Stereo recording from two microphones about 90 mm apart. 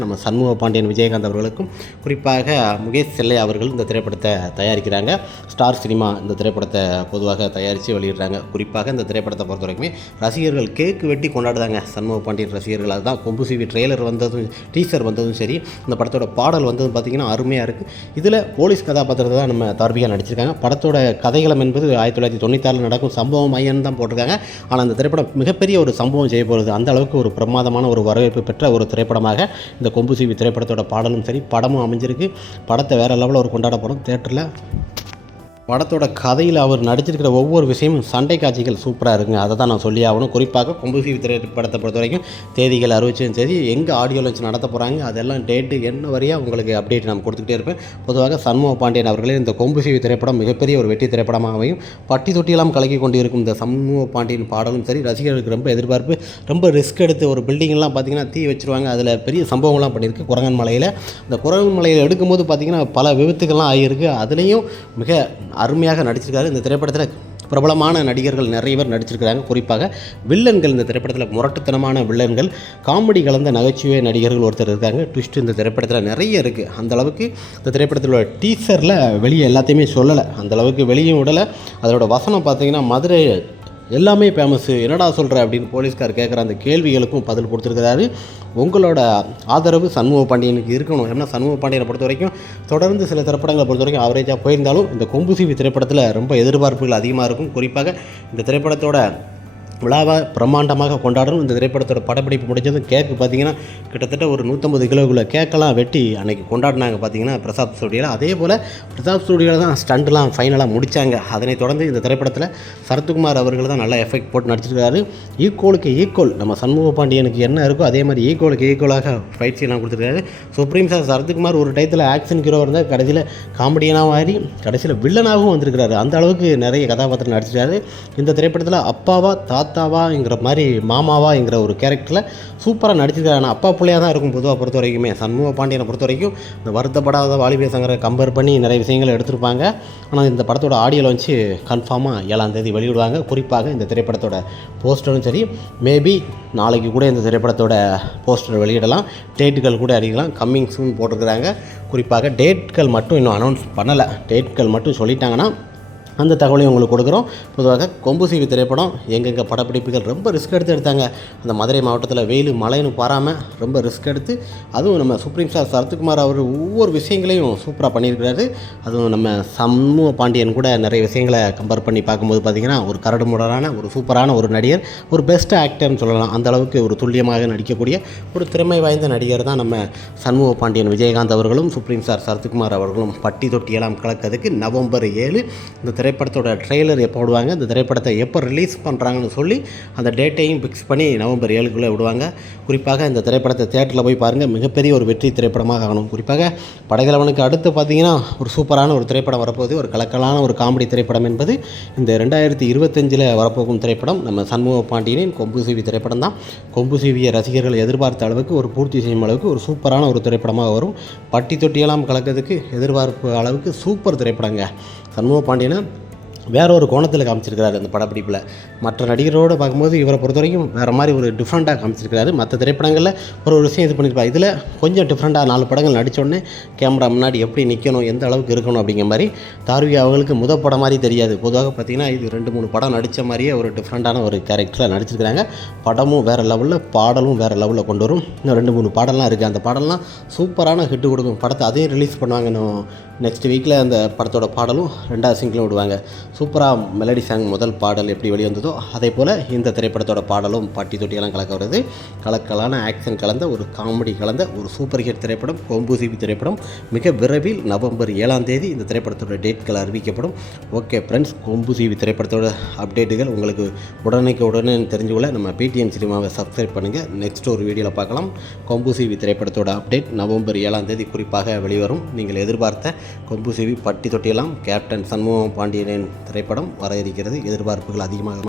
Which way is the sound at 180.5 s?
30° left (ahead or behind).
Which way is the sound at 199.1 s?
10° left (ahead or behind).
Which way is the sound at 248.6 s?
20° left (ahead or behind).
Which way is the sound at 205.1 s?
35° left (ahead or behind).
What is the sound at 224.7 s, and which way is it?
Speech, 40° left (ahead or behind).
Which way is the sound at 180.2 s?
10° left (ahead or behind).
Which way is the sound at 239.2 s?
25° left (ahead or behind).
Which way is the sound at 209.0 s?
35° left (ahead or behind).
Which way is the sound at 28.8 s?
50° left (ahead or behind).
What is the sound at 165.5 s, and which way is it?
Speech, 35° right (ahead or behind).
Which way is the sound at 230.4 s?
15° left (ahead or behind).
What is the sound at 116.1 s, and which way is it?
A man's voice, 30° left (ahead or behind).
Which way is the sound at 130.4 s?
15° left (ahead or behind).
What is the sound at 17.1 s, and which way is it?
Speech, 35° left (ahead or behind).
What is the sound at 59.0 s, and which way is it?
A man's voice, centre (ahead or behind).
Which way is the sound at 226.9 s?
5° left (ahead or behind).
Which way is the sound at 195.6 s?
50° left (ahead or behind).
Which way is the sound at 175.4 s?
25° left (ahead or behind).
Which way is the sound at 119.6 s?
25° left (ahead or behind).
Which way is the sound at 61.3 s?
30° left (ahead or behind).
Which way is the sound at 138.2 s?
40° left (ahead or behind).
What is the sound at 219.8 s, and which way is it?
A man's voice, 70° left (ahead or behind).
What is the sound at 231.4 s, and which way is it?
Speech, 15° left (ahead or behind).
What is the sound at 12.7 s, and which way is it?
A man's voice, 20° left (ahead or behind).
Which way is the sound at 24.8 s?
30° right (ahead or behind).